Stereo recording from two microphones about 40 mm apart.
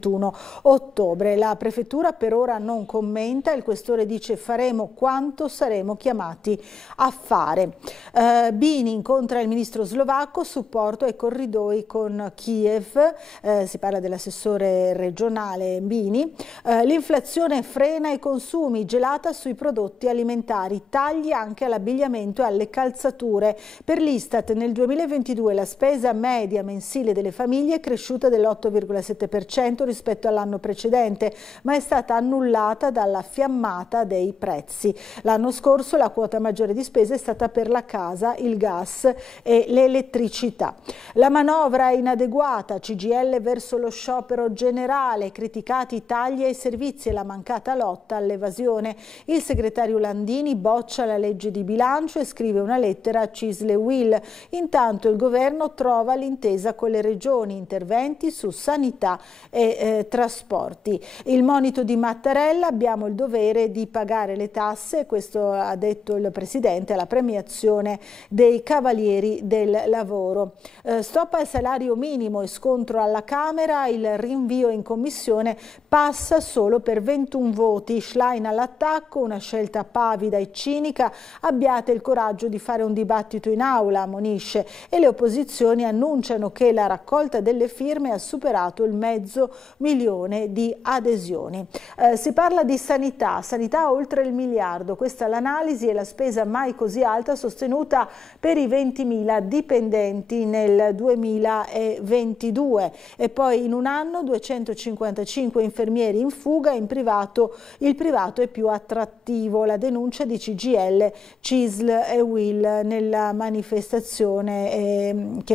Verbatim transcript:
ottobre. La prefettura per ora non commenta, il questore dice faremo quanto saremo chiamati a fare. Eh, Bini incontra il ministro slovacco, supporto ai corridoi con Kiev, eh, si parla dell'assessore regionale Bini. Eh, l'inflazione frena i consumi, gelata sui prodotti alimentari, tagli anche all'abbigliamento e alle calzature. Per l'Istat nel duemilaventidue la spesa media mensile delle famiglie è cresciuta dell'otto virgola sette per cento rispetto all'anno precedente, ma è stata annullata dalla fiammata dei prezzi. L'anno scorso la quota maggiore di spesa è stata per la casa, il gas e l'elettricità. La manovra è inadeguata, C G I L verso lo sciopero generale, criticati i tagli ai servizi e la mancata lotta all'evasione. Il segretario Landini boccia la legge di bilancio e scrive una lettera a Cisle Will. Intanto il governo trova l'intesa con le regioni, interventi su sanità e eh, trasporti. Il monito di Mattarella: abbiamo il dovere di pagare le tasse, questo ha detto il Presidente alla premiazione dei Cavalieri del Lavoro. Eh, stop al salario minimo e scontro alla Camera, il rinvio in Commissione passa solo per ventuno voti. Schlein all'attacco, una scelta pavida e cinica, abbiate il coraggio di fare un dibattito in aula, ammonisce, e le opposizioni annunciano che la raccolta delle firme ha superato il mezzo milione di adesioni. Eh, si parla di sanità, sanità oltre il miliardo, questa è l'analisi e la spesa mai così alta sostenuta per i ventimila dipendenti nel duemilaventidue e poi in un anno duecentocinquantacinque infermieri in fuga, in privato il privato è più attrattivo, la denuncia di C G I L, Cisl e Will nella manifestazione eh, che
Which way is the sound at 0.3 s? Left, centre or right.
Centre.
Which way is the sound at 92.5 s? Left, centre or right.
Centre.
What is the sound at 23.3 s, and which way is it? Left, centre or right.
A woman's voice, centre.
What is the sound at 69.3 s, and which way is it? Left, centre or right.
A woman's voice, centre.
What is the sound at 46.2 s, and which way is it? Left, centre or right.
A woman's voice, centre.